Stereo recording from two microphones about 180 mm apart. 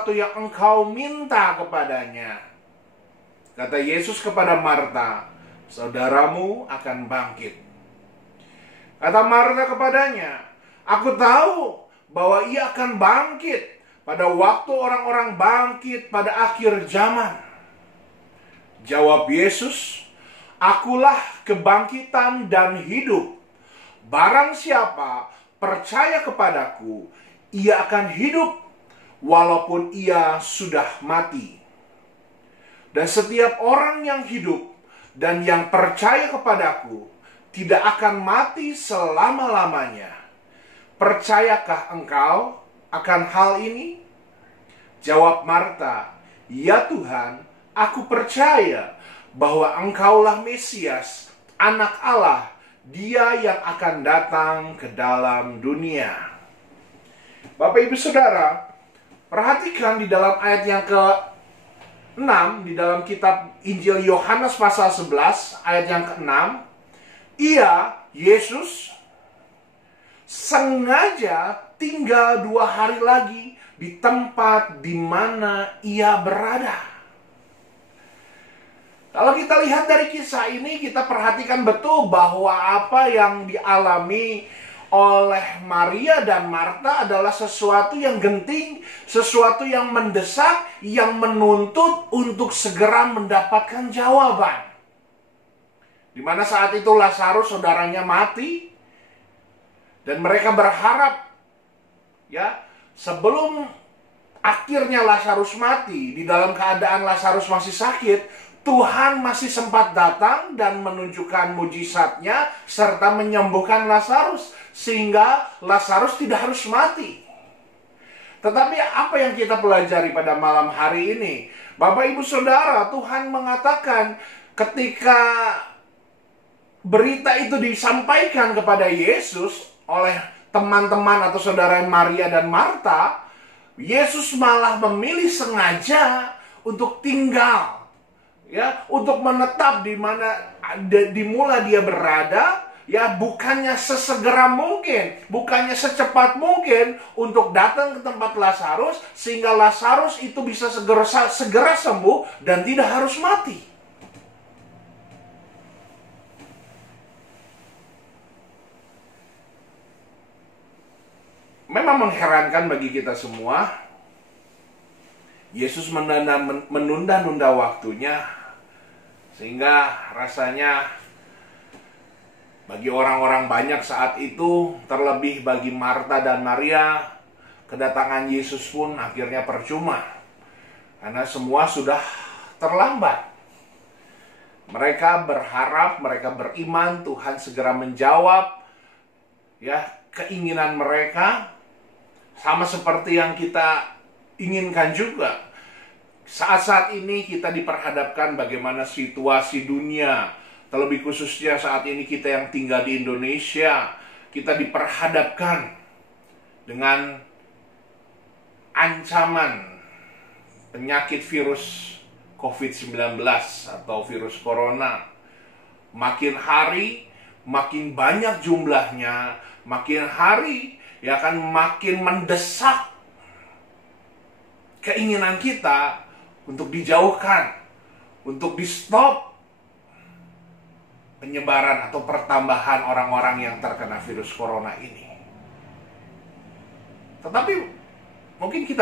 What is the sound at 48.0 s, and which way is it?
Speech, 10° left (ahead or behind).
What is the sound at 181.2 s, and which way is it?
Speech, 10° left (ahead or behind).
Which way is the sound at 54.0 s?
10° left (ahead or behind).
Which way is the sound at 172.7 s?
10° left (ahead or behind).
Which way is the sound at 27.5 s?
15° left (ahead or behind).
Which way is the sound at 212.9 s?
10° left (ahead or behind).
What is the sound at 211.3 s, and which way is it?
Speech, 10° left (ahead or behind).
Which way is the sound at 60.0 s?
15° left (ahead or behind).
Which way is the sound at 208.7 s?
10° left (ahead or behind).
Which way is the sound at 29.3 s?
15° left (ahead or behind).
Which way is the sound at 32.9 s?
15° left (ahead or behind).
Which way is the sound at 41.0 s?
15° left (ahead or behind).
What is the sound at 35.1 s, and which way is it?
Speech, 15° left (ahead or behind).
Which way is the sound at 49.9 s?
10° left (ahead or behind).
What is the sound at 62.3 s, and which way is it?
Speech, 15° left (ahead or behind).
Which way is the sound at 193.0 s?
15° left (ahead or behind).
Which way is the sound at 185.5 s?
15° left (ahead or behind).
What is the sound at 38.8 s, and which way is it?
Speech, 10° left (ahead or behind).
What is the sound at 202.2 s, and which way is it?
Speech, 10° left (ahead or behind).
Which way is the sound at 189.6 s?
10° left (ahead or behind).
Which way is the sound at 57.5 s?
10° left (ahead or behind).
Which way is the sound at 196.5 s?
10° left (ahead or behind).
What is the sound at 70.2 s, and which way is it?
Speech, 15° left (ahead or behind).